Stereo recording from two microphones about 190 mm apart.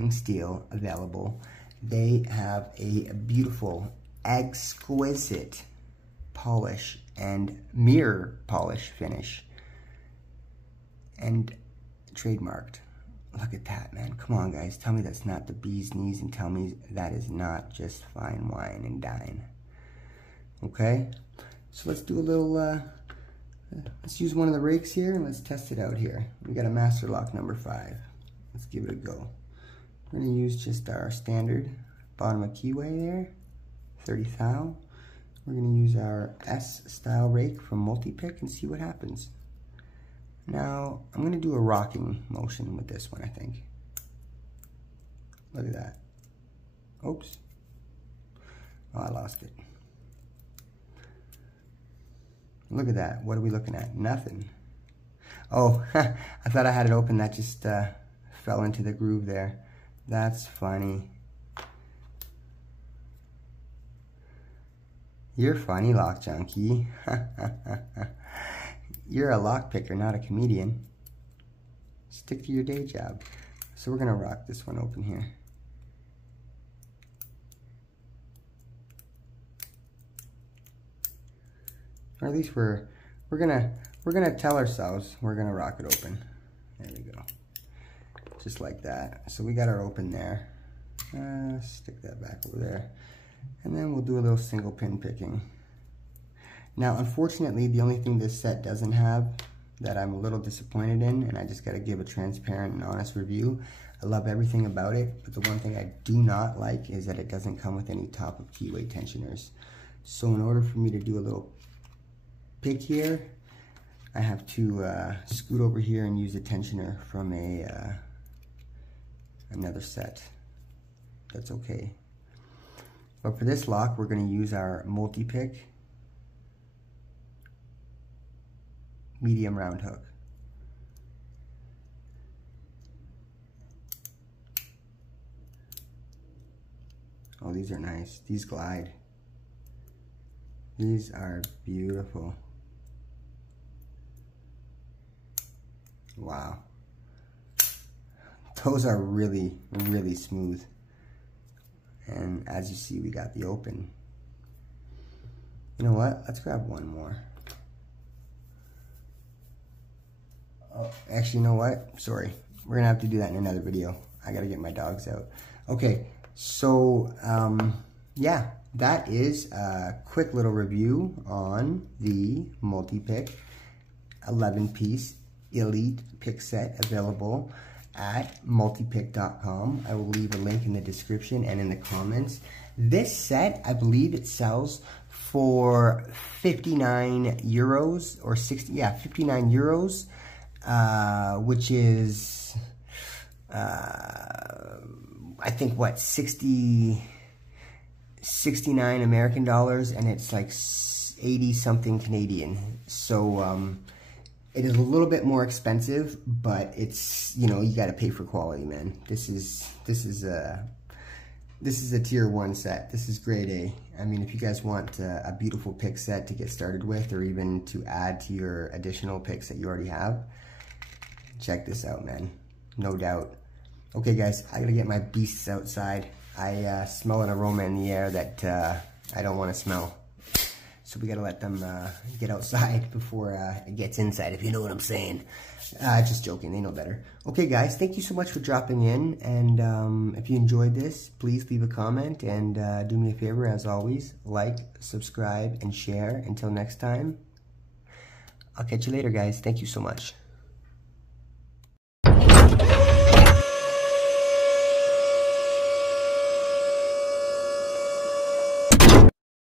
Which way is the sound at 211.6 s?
15° right (ahead or behind).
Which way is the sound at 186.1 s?
10° left (ahead or behind).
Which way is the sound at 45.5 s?
5° right (ahead or behind).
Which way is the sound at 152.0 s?
15° right (ahead or behind).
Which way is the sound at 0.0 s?
20° right (ahead or behind).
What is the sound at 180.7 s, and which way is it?
Speech, 35° right (ahead or behind).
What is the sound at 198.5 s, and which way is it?
Speech, 5° right (ahead or behind).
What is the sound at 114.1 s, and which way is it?
Speech, 10° right (ahead or behind).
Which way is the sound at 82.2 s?
5° right (ahead or behind).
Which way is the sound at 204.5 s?
25° right (ahead or behind).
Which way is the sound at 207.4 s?
20° right (ahead or behind).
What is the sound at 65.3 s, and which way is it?
Speech, 10° right (ahead or behind).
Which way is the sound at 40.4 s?
10° right (ahead or behind).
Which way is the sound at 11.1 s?
10° right (ahead or behind).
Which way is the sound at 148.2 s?
15° right (ahead or behind).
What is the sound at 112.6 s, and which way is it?
Speech, 15° right (ahead or behind).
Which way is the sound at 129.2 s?
10° right (ahead or behind).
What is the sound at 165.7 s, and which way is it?
Speech, 30° right (ahead or behind).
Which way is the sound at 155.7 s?
25° right (ahead or behind).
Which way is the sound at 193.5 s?
15° right (ahead or behind).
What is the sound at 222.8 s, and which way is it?
Speech, 20° right (ahead or behind).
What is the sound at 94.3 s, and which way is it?
Speech, 10° right (ahead or behind).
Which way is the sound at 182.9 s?
40° right (ahead or behind).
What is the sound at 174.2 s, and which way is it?
Speech, 15° right (ahead or behind).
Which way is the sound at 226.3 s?
20° right (ahead or behind).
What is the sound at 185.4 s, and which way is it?
Speech, 10° right (ahead or behind).